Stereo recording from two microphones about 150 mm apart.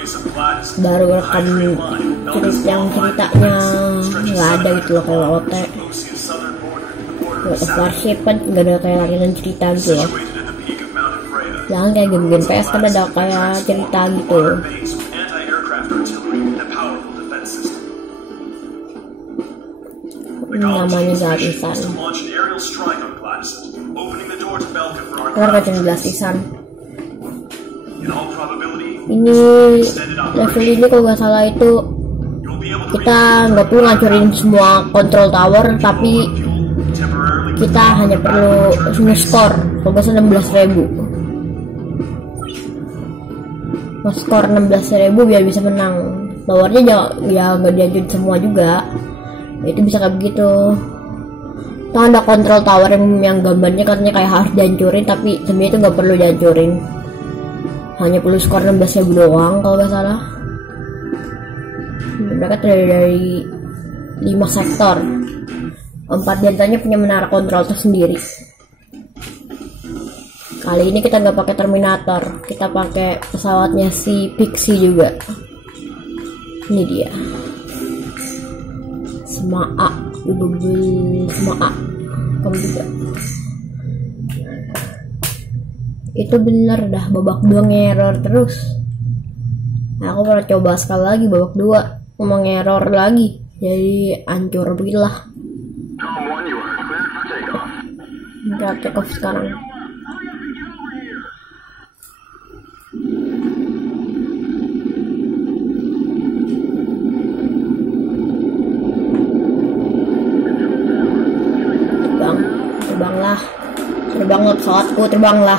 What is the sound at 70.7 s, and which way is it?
Speech, 35° left (ahead or behind).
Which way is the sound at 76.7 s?
35° left (ahead or behind).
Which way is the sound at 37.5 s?
30° left (ahead or behind).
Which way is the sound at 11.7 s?
35° left (ahead or behind).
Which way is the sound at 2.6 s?
45° left (ahead or behind).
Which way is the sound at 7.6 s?
45° left (ahead or behind).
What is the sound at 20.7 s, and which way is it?
A woman's voice, 45° left (ahead or behind).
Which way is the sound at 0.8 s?
45° left (ahead or behind).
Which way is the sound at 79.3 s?
35° left (ahead or behind).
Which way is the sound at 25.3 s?
15° left (ahead or behind).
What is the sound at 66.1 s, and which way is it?
A woman's voice, 15° left (ahead or behind).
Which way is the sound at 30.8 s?
35° left (ahead or behind).